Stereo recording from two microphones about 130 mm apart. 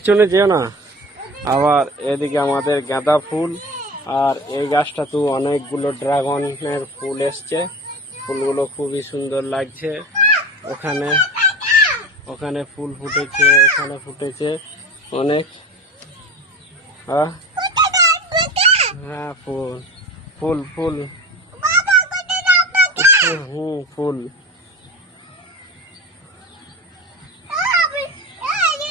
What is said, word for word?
পিছনে যেও না। আবার এদিকে আমাদের গাঁদা ফুল, আর এই গাছটা তো অনেকগুলো ড্রাগনের ফুল এসছে, ফুলগুলো খুবই সুন্দর লাগছে। ওখানে ওখানে ফুল ফুটেছে, এখানে ফুটেছে অনেক। হ্যাঁ ফুল ফুল ফুল হুম ফুল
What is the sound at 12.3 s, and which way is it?
Speech, centre (ahead or behind).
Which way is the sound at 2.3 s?
20° left (ahead or behind).